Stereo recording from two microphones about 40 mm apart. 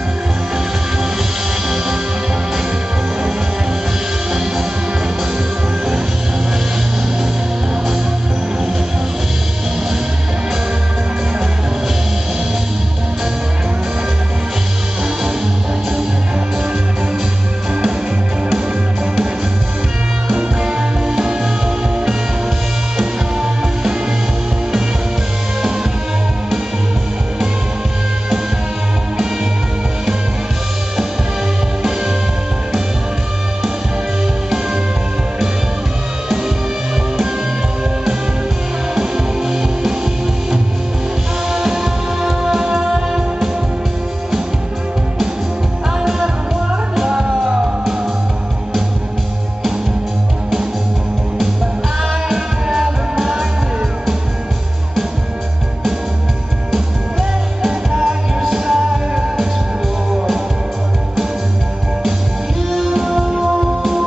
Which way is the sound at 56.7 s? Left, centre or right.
Centre.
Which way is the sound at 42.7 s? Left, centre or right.
Centre.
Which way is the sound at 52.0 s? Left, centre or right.
Centre.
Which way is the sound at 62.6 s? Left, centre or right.
Centre.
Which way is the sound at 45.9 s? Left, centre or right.
Centre.